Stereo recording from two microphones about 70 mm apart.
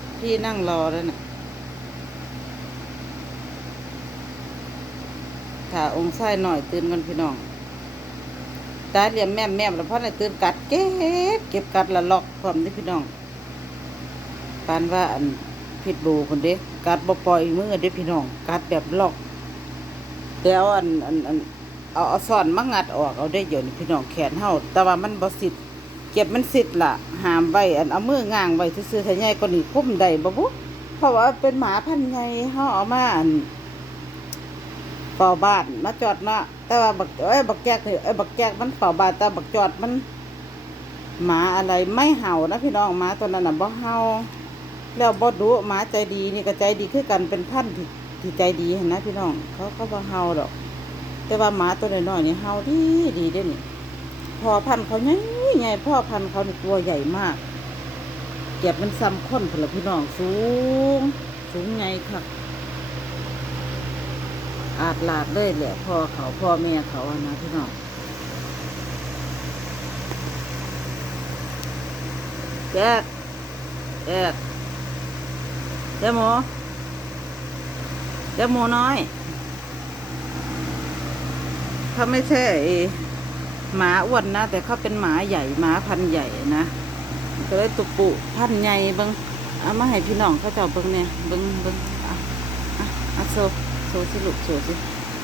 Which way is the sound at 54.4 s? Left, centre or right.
Left.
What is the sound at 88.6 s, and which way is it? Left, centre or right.
Speech, right.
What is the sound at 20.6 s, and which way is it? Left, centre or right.
Speech, right.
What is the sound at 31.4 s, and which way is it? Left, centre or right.
A woman's voice, left.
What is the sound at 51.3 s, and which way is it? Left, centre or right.
Speech, left.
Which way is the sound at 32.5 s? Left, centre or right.
Left.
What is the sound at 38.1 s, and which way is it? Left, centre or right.
A woman's voice, left.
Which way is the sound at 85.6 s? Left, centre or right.
Right.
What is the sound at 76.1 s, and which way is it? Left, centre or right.
Speech, right.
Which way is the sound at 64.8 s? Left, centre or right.
Left.